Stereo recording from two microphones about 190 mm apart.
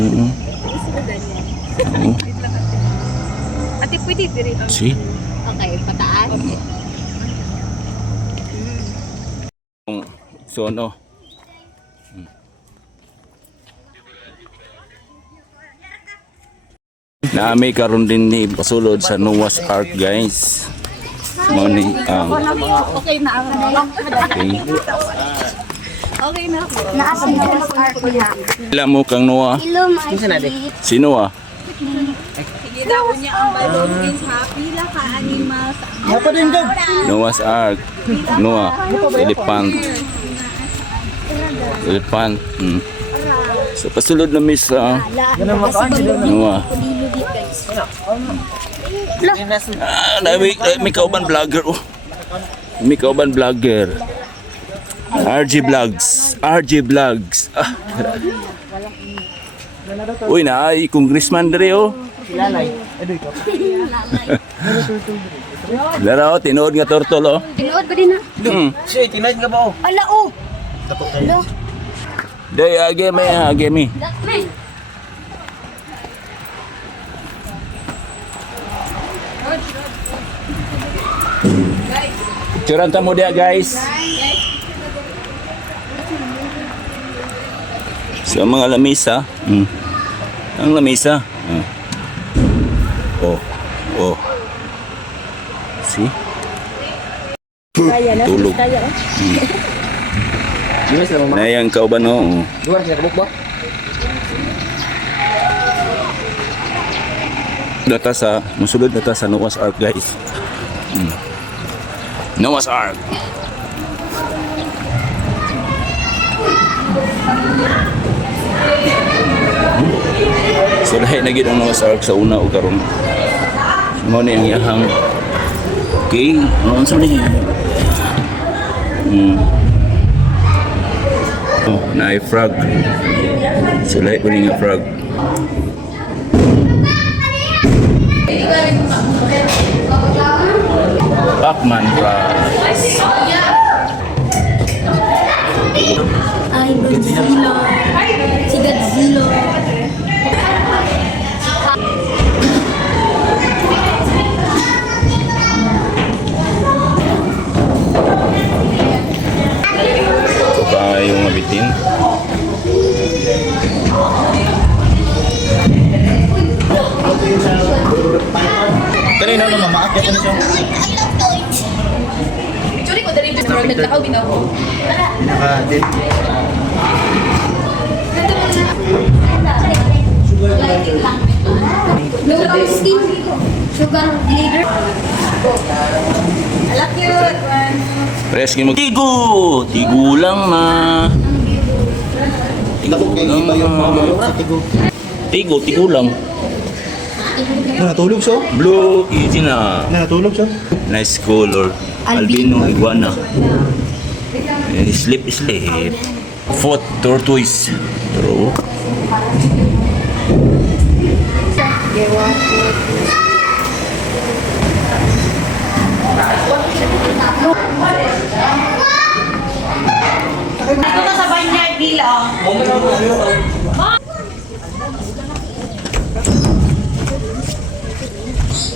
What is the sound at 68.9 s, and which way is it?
Speech, 20° right (ahead or behind).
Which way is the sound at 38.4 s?
5° right (ahead or behind).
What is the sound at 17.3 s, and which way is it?
Speech, 10° left (ahead or behind).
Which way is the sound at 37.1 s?
10° left (ahead or behind).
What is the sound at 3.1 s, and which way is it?
Music, 5° left (ahead or behind).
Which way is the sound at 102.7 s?
55° left (ahead or behind).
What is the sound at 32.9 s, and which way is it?
Speech, 25° right (ahead or behind).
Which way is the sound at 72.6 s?
15° left (ahead or behind).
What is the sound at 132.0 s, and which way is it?
Speech, 5° right (ahead or behind).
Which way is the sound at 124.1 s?
5° right (ahead or behind).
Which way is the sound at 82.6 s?
25° right (ahead or behind).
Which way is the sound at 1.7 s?
50° left (ahead or behind).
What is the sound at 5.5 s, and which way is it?
Speech, 50° left (ahead or behind).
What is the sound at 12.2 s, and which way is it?
Speech, centre (ahead or behind).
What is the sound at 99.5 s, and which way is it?
Vehicle, 55° left (ahead or behind).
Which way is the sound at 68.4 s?
20° right (ahead or behind).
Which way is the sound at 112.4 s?
5° left (ahead or behind).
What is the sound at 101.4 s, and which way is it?
Speech, centre (ahead or behind).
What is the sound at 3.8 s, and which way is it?
Vehicle, 55° left (ahead or behind).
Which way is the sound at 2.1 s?
50° left (ahead or behind).